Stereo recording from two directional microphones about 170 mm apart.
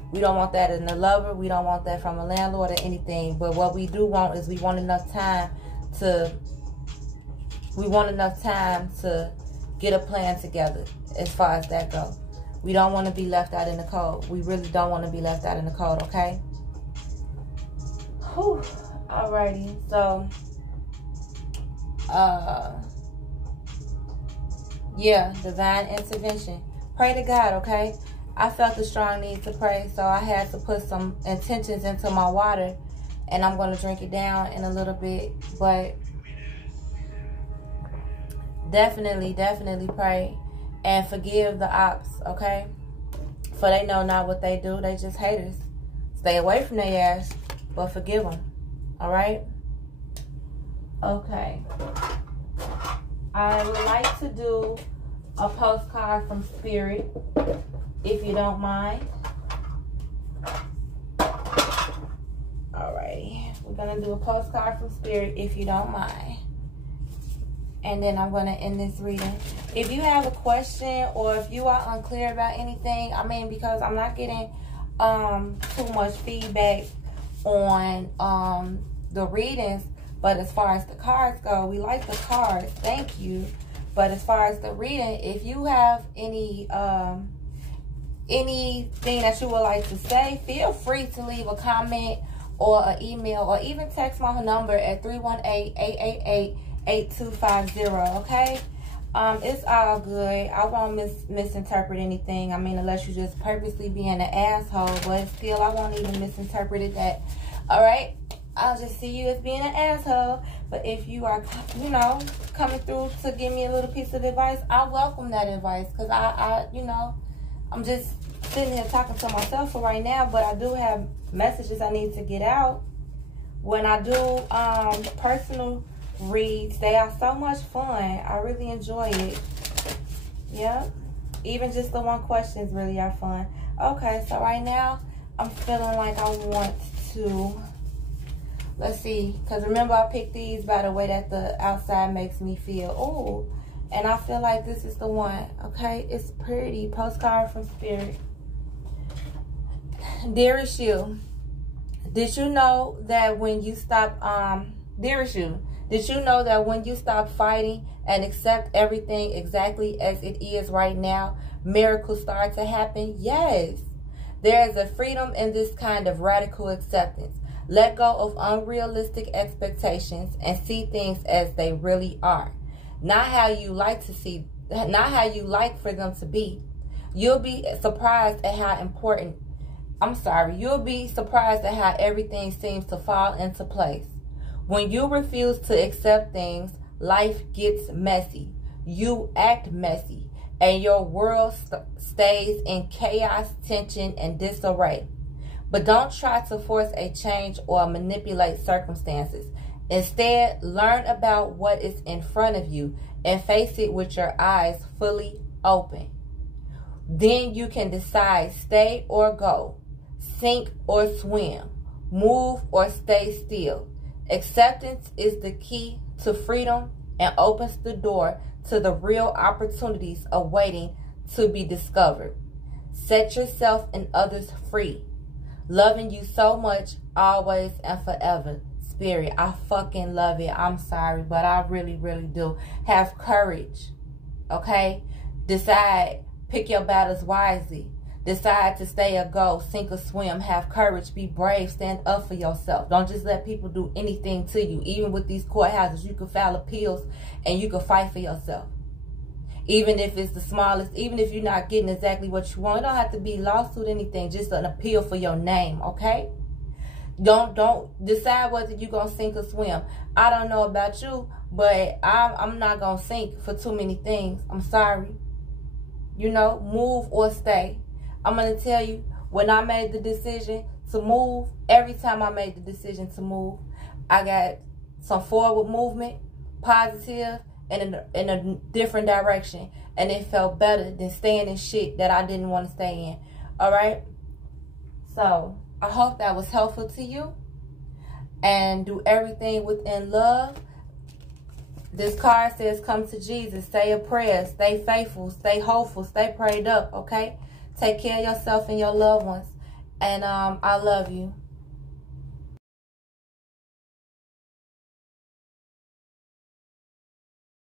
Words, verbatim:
We don't want that in a lover. We don't want that from a landlord or anything. But what we do want is we want enough time to, we want enough time to get a plan together as far as that goes. We don't want to be left out in the cold. We really don't want to be left out in the cold, okay? Whew. Alrighty. So, uh, yeah, divine intervention. Pray to God, okay? I felt a strong need to pray, so I had to put some intentions into my water, and I'm going to drink it down in a little bit. But definitely, definitely pray and forgive the ops, okay? For they know not what they do. They just haters. Stay away from their ass, but forgive them, all right? Okay. I would like to do a postcard from Spirit, if you don't mind. Alrighty. We're going to do a postcard from Spirit, if you don't mind. And then I'm going to end this reading. If you have a question or if you are unclear about anything, I mean, because I'm not getting um, too much feedback on um, the readings, but as far as the cards go, we like the cards. Thank you. But as far as the reading, if you have any um, anything that you would like to say, feel free to leave a comment or an email or even text my number at three one eight, eight eight eight, eight two five zero, okay? Um, it's all good. I won't mis misinterpret anything. I mean, unless you just purposely being an asshole, but still, I won't even misinterpret it that, all right? I'll just see you as being an asshole. But if you are, you know, coming through to give me a little piece of advice, I welcome that advice. Because I, I, you know, I'm just sitting here talking to myself for right now. But I do have messages I need to get out. When I do um, personal reads, they are so much fun. I really enjoy it. Yep. Even just the one questions really are fun. Okay, so right now, I'm feeling like I want to... Let's see, because remember I picked these by the way that the outside makes me feel. Oh, and I feel like this is the one, okay? It's pretty. Postcard from Spirit. Dearest you, did you know that when you stop, um, dearest you, did you know that when you stop fighting and accept everything exactly as it is right now, miracles start to happen? Yes. There is a freedom in this kind of radical acceptance. Let go of unrealistic expectations and see things as they really are. Not how you like to see, not how you like for them to be. You'll be surprised at how important, I'm sorry, you'll be surprised at how everything seems to fall into place. When you refuse to accept things, life gets messy. You act messy, and your world st- stays in chaos, tension, and disarray. But don't try to force a change or manipulate circumstances. Instead, learn about what is in front of you and face it with your eyes fully open. Then you can decide stay or go, sink or swim, move or stay still. Acceptance is the key to freedom and opens the door to the real opportunities awaiting to be discovered. Set yourself and others free. Loving you so much, always and forever. Spirit, I fucking love it. I'm sorry, but I really, really do. Have courage, okay? Decide, pick your battles wisely. Decide to stay or go, sink or swim. Have courage, be brave, stand up for yourself. Don't just let people do anything to you. Even with these courthouses, you can file appeals and you can fight for yourself. Even if it's the smallest, even if you're not getting exactly what you want, it don't have to be lawsuit, anything, just an appeal for your name, okay? Don't don't decide whether you're going to sink or swim. I don't know about you, but I'm, I'm not going to sink for too many things. I'm sorry. You know, move or stay. I'm going to tell you, when I made the decision to move, every time I made the decision to move, I got some forward movement, positive, and in a, in a different direction. And it felt better than staying in shit that I didn't want to stay in. All right? So, I hope that was helpful to you. And do everything within love. This card says, come to Jesus. Say a prayer. Stay faithful. Stay hopeful. Stay prayed up. Okay? Take care of yourself and your loved ones. And um, I love you.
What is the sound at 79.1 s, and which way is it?
A woman's voice, 30° right (ahead or behind).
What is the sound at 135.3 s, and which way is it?
A woman's voice, 30° right (ahead or behind).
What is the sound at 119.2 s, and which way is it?
A woman's voice, 35° right (ahead or behind).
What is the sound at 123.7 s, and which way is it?
A woman's voice, 45° right (ahead or behind).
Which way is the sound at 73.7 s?
35° right (ahead or behind).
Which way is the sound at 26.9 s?
30° right (ahead or behind).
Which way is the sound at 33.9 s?
35° right (ahead or behind).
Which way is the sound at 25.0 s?
35° right (ahead or behind).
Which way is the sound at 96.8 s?
35° right (ahead or behind).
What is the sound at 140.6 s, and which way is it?
A woman's voice, 35° right (ahead or behind).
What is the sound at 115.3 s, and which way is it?
A woman's voice, 30° right (ahead or behind).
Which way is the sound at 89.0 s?
35° right (ahead or behind).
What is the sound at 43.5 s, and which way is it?
A woman's voice, 30° right (ahead or behind).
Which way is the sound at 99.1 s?
35° right (ahead or behind).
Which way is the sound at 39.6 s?
30° right (ahead or behind).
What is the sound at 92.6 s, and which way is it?
A woman's voice, 30° right (ahead or behind).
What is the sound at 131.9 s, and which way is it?
A woman's voice, 35° right (ahead or behind).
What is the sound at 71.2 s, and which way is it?
A woman's voice, 30° right (ahead or behind).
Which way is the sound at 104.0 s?
35° right (ahead or behind).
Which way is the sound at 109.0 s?
35° right (ahead or behind).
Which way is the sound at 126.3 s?
35° right (ahead or behind).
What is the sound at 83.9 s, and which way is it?
A woman's voice, 35° right (ahead or behind).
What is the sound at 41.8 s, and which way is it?
A woman's voice, 25° right (ahead or behind).